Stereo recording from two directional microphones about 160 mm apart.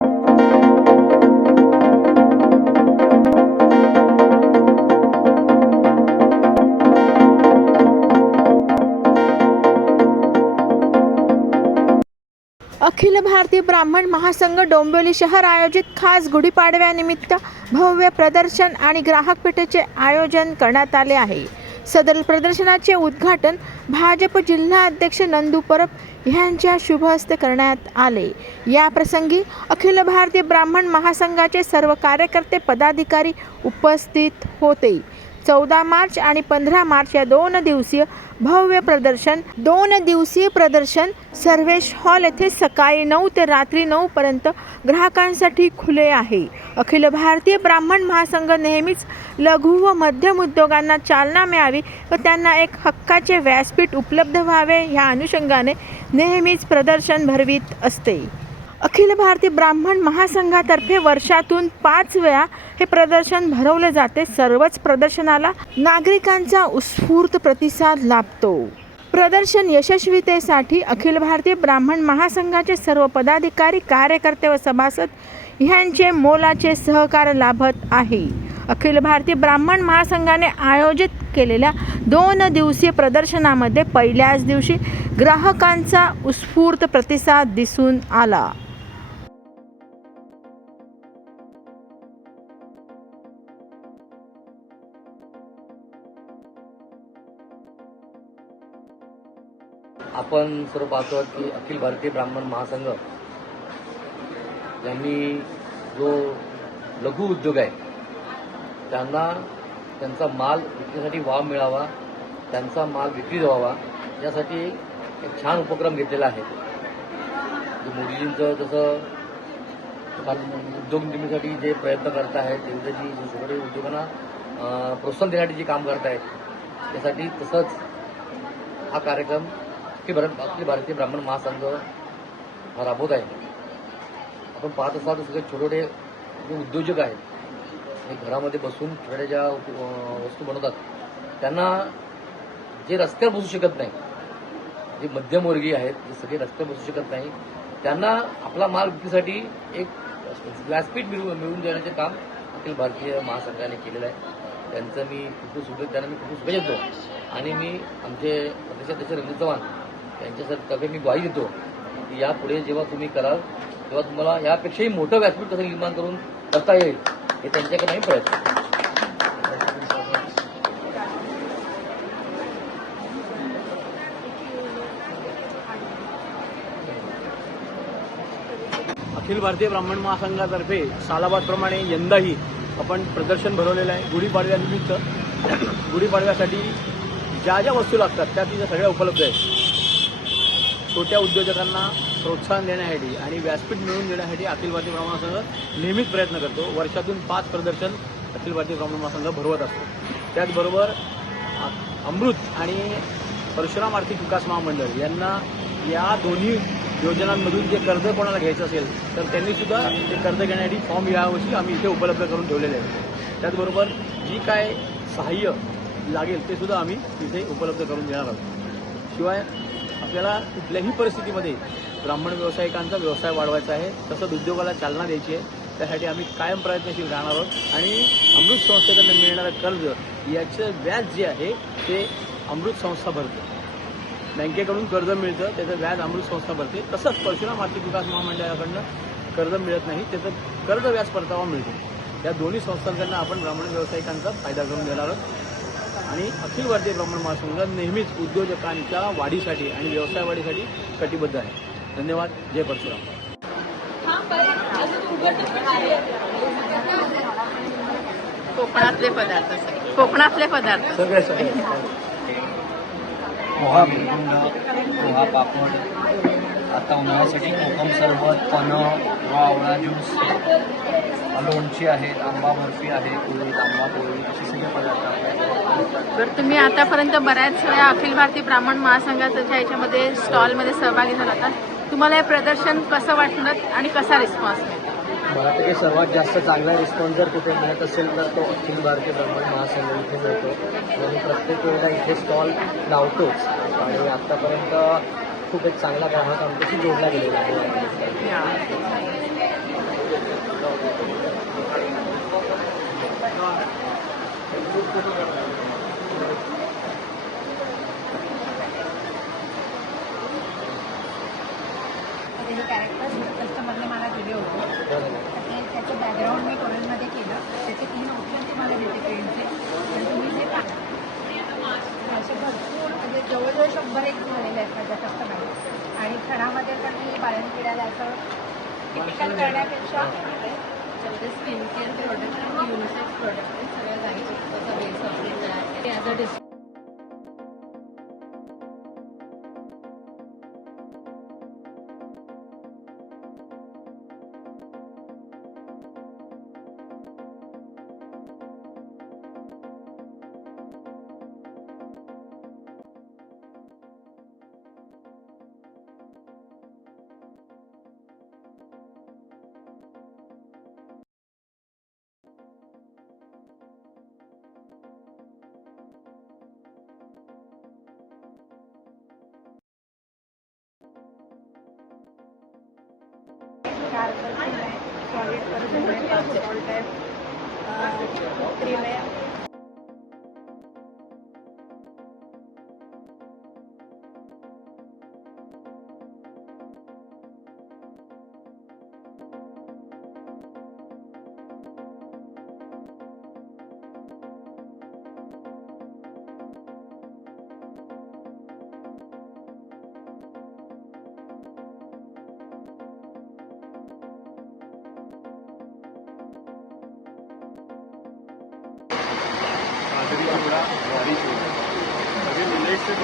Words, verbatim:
अखिल भारतीय ब्राह्मण महासंघ डोंबिवली शहर आयोजित खास गुढीपाडव्यानिमित्त भव्य प्रदर्शन आणि ग्राहक पेठेचे आयोजन करण्यात आले आहे। सदर प्रदर्शनाचे उद्घाटन भाजप जिल्हा अध्यक्ष नंदू परब यांच्या शुभ हस्ते करण्यात आले। या प्रसंगी अखिल भारतीय ब्राह्मण महासंघाचे सर्व कार्यकर्ते पदाधिकारी उपस्थित होते। चौदा मार्च आणि पंधरा मार्च या दोन दिवसीय भव्य प्रदर्शन दोन दिवसीय प्रदर्शन सर्वेश हॉल येथे सकाळी नऊ ते रात्री नऊ पर्यंत ग्राहकांसाठी खुले आहे। अखिल भारतीय ब्राह्मण महासंघ नेहमीच लघु व मध्यम उद्योगांना चालना मिळावी व त्यांना एक हक्काचे व्यासपीठ उपलब्ध व्हावे या अनुषंगाने नेहमीच प्रदर्शन भरवित असते। अखिल भारतीय ब्राह्मण महासंघातर्फे वर्षातून पाच वेळा हे प्रदर्शन भरवले जाते। सर्वच प्रदर्शनाला नागरिकांचा उत्स्फूर्त प्रतिसाद लाभतो। प्रदर्शन यशस्वीतेसाठी अखिल भारतीय ब्राह्मण महासंघाचे सर्व पदाधिकारी, कार्यकर्ते व सभासद यांचे मोलाचे सहकार्य लाभत आहे। अखिल भारतीय ब्राह्मण महासंघाने आयोजित केलेल्या दोन दिवसीय प्रदर्शनामध्ये पहिल्याच दिवशी ग्राहकांचा उत्स्फूर्त प्रतिसाद दिसून आला। आपण सर्व पाहतो की अखिल भारतीय ब्राह्मण महासंघ यांनी जो लघु उद्योग आहे त्यांना त्यांचा माल विक्रीसाठी वाव मिळावा, त्यांचा माल विक्री व्हावा यासाठी एक छान उपक्रम घेतलेला आहे। मोदीजींचं जसं उद्योग निर्मितीसाठी जे प्रयत्न करत आहेत, त्यांच्याची सगळे उद्योगांना प्रोत्साहन देण्यासाठी जे काम करत आहेत त्यासाठी तसंच हा कार्यक्रम अखिल भारतीय ब्राह्मण महासंघ हा राबवत आहे। आपण पाहत असाल तर सगळे छोटे छोटे जे उद्योजक आहेत हे घरामध्ये बसून छोट्या ज्या वस्तू बनवतात त्यांना जे रस्त्यावर बसू शकत नाही, जे मध्यमवर्गीय आहेत जे सगळे रस्त्यावर बसू शकत नाही त्यांना आपला माल विक्रीसाठी एक व्यासपीठ मिळवून मिळवून देण्याचे काम अखिल भारतीय महासंघाने केलेलं आहे। त्यांचं मी खूप शुभेच्छा त्यांना मी खूप शुभेच्छा देतो आणि मी आमचे प्रदेशाध्यक्ष रवींद्र चव्हाण यांच्यातर्फे मी ग्वाही देतो की यापुढे जेव्हा तुम्ही कराल तेव्हा तुम्हाला यापेक्षाही मोठं व्यासपीठ कसं निर्माण करून करता येईल हे त्यांच्याकडे नाही प्रयत्न। अखिल भारतीय ब्राह्मण महासंघातर्फे सालाबादप्रमाणे यंदाही आपण प्रदर्शन भरवलेलं आहे। गुढीपाडव्यानिमित्त गुढीपाडव्यासाठी ज्या ज्या वस्तू लागतात त्या तिथे सगळ्या उपलब्ध आहेत। छोट्या उद्योजकांना प्रोत्साहन देण्यासाठी आणि व्यासपीठ मिळवून देण्यासाठी अखिल भारतीय ब्राह्मण महासंघ नेहमीच प्रयत्न करतो। वर्षातून पाच प्रदर्शन अखिल भारतीय ब्राह्मण महासंघ भरवत असतो। त्याचबरोबर अमृत आणि परशुराम आर्थिक विकास महामंडळ यांना या दोन्ही योजनांमधून जे कर्ज कोणाला घ्यायचं असेल तर त्यांनी सुद्धा ते कर्ज घेण्यासाठी फॉर्म यावर्षी आम्ही इथे उपलब्ध करून ठेवलेले आहे। त्याचबरोबर जी काय सहाय्य लागेल ते सुद्धा आम्ही इथे उपलब्ध करून देणार आहोत। शिवाय आपल्याला कुठल्याही परिस्थितीमध्ये ब्राह्मण व्यावसायिकांचा व्यवसाय वाढवायचा आहे, तसंच उद्योगाला चालना द्यायची आहे. त्यासाठी आम्ही कायम प्रयत्नशील राहणार आहोत आणि अमृत संस्थेकडून मिळणारं कर्ज याचं व्याज जे आहे ते अमृत संस्था भरते. बँकेकडून कर्ज मिळतं, त्याचं व्याज अमृत संस्था भरते. तसंच परशुराम आर्थिक विकास महामंडळाकडनं कर्ज मिळत नाही, त्याचं कर्ज व्याज परतावा मिळतो. या दोन्ही संस्थांकडनं आपण ब्राह्मण व्यावसायिकांचा फायदा करून देणार आहोत आणि अखिल भारतीय ब्राह्मण महासंघ नेहमीच उद्योजकांच्या वाढीसाठी आणि व्यवसाय वाढीसाठी कटिबद्ध आहे. धन्यवाद. जय परशुराम. कोकणातले पदार्थ कोकणातले पदार्थ सगळे सगळे पोहा पोहा पापड, आता उन्हाळ्यासाठी कोकम सरबत, पन्ह, आवळा ज्यूस, लोणची आहेत, आंबा बर्फी आहे, पोळी, आंबा पोळी, असे सगळे पदार्थ आहेत. तर तुम्ही आतापर्यंत बऱ्याच वेळा अखिल भारतीय ब्राह्मण महासंघाच्या याच्यामध्ये स्टॉलमध्ये सहभागी झाला होता. तुम्हाला हे प्रदर्शन कसं वाटलं आणि कसा रिस्पॉन्स मिळतो? मला तरी सर्वात जास्त चांगला रिस्पॉन्स जर कुठे मिळत असेल तर तो अखिल भारतीय ब्राह्मण महासंघ इथे मिळतो आणि प्रत्येक वेळेला इथे स्टॉल लावतोच आणि आत्तापर्यंत खूप एक चांगला ग्राहक आमच्याशी जोडला गेलेला आहे. हे कॅरेक्टर्स कस्टमरने मला दिले होते, त्याचं बॅकग्राऊंड मी कोरियनमध्ये केलं. त्याचे तीन ऑप्शन तुम्हाला देते प्रिंटचे आणि तुम्ही जे असे भरपूर म्हणजे जवळजवळ शंभर एक झालेले आहेत माझ्या कस्टमर. आणि खणामध्ये पण मी बाळंतपिढ्याला असं टिपिकल करण्यापेक्षा त्यामध्ये स्किन केअर प्रोडक्ट आणि युनिसेक्स प्रोडक्ट सगळ्या जागी त्याचा बेस वापरलेला आहे. ॲज अ डिस्क चार परफ्यूम है, सॉलिड परफ्यूम है, सॉल्ट है, क्रीम है. चिवडा, वाडी चिवडा, सगळे मिलेट्स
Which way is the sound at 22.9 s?
20° right (ahead or behind).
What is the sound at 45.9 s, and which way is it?
Speech, 10° right (ahead or behind).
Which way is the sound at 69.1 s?
20° right (ahead or behind).